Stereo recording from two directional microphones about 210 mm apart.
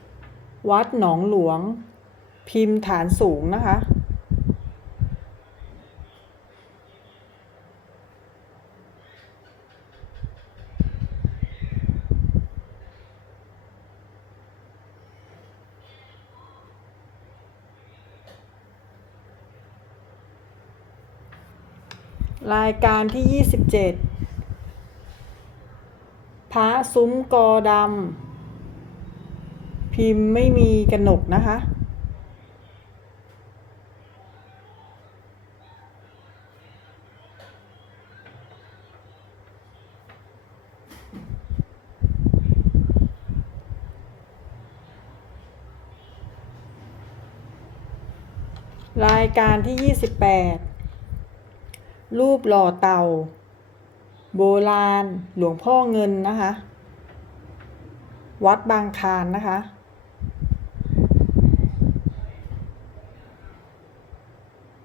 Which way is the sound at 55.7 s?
35° right (ahead or behind).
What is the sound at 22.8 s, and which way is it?
Music, 25° right (ahead or behind).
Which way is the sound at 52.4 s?
35° right (ahead or behind).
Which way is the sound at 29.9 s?
35° right (ahead or behind).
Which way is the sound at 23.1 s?
Centre (ahead or behind).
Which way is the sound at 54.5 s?
35° right (ahead or behind).